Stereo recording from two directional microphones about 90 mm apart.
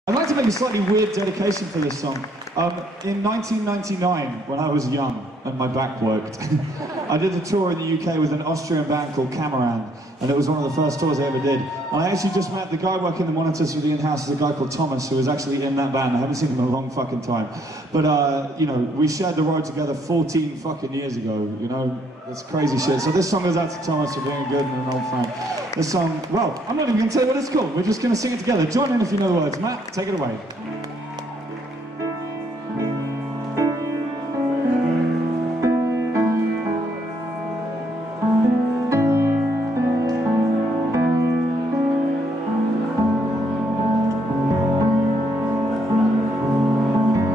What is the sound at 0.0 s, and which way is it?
A man's voice, 40° right (ahead or behind).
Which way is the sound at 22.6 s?
40° right (ahead or behind).